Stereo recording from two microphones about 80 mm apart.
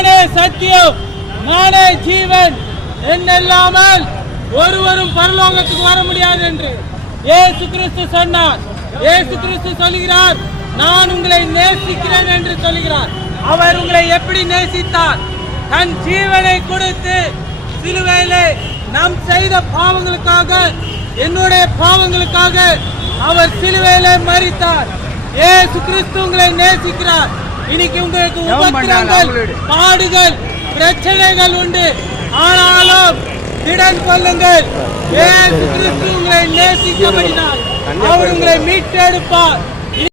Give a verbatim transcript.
சத்தியம் நானே ஜீவன் என்னல்லாமல் ஒருவரும் பரலோகத்துக்கு வர முடியாது என்று இயேசு கிறிஸ்து சொன்னார். இயேசு கிறிஸ்து சொல்கிறார், நான் உங்களை நேசிக்கிறேன் என்று சொல்கிறார். அவர் உங்களை எப்படி நேசித்தார்? தன் ஜீவனை கொடுத்து சிலுவையிலே நாம் செய்த பாவங்களுக்காக, என்னுடைய பாவங்களுக்காக அவர் சிலுவையிலே மரித்தார். இயேசு கிறிஸ்து உங்களை நேசிக்கிறார். இன்னைக்கு உங்களுக்கு உபத்திரங்கள், பாடுகள், பிரச்சனைகள் உண்டு. ஆனாலும் திடன் கொள்ளுங்கள். இயேசு கிறிஸ்து உங்களை நேசிக்கப்படுகிறார். அவர் உங்களை மீட்டெடுப்பார்.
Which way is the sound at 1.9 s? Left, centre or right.
Right.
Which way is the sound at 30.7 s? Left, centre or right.
Right.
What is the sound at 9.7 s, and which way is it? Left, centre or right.
A man's voice, right.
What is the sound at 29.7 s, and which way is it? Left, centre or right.
A man's voice, right.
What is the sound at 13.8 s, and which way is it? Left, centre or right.
Speech, centre.